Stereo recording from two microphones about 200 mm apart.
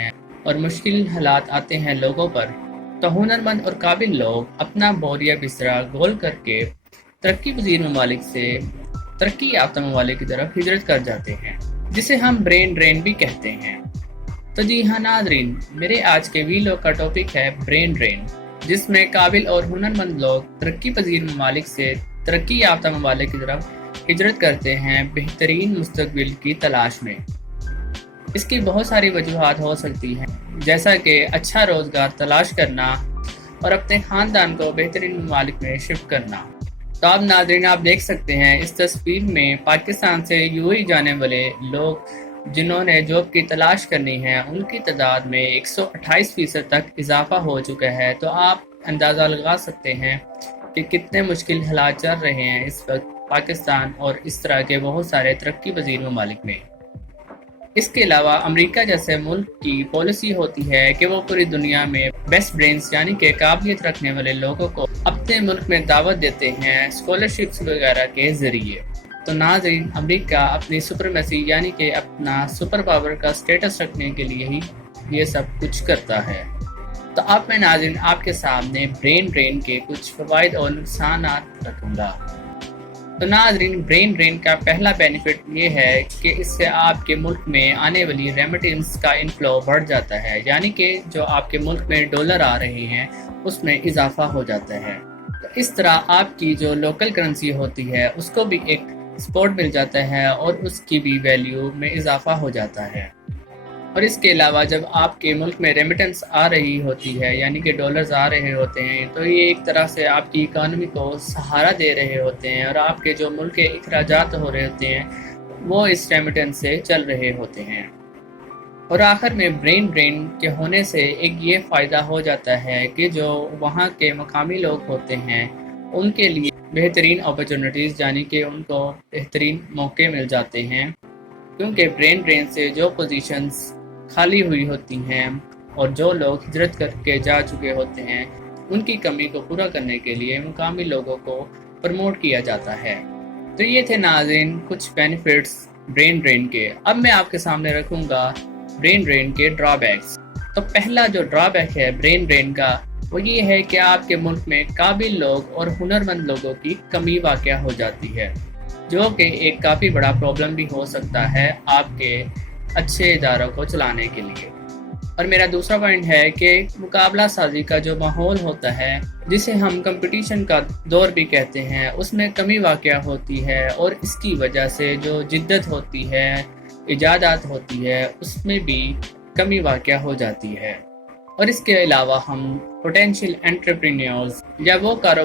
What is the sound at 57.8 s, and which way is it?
Speech, 70° right (ahead or behind).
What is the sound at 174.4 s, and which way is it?
Speech, 65° right (ahead or behind).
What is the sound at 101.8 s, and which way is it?
Speech, 70° right (ahead or behind).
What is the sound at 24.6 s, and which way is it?
Speech, 70° right (ahead or behind).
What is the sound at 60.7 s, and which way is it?
Speech, 65° right (ahead or behind).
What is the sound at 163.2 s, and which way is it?
Speech, 55° right (ahead or behind).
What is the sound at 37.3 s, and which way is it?
Speech, 60° right (ahead or behind).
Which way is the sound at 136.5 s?
60° right (ahead or behind).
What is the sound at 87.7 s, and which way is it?
Speech, 60° right (ahead or behind).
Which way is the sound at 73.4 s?
70° right (ahead or behind).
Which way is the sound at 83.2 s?
60° right (ahead or behind).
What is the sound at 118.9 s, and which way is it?
Speech, 65° right (ahead or behind).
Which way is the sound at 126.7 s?
65° right (ahead or behind).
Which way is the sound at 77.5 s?
60° right (ahead or behind).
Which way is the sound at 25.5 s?
15° right (ahead or behind).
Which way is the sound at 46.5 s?
65° right (ahead or behind).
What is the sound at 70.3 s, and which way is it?
Speech, 65° right (ahead or behind).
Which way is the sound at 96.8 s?
65° right (ahead or behind).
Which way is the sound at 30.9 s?
65° right (ahead or behind).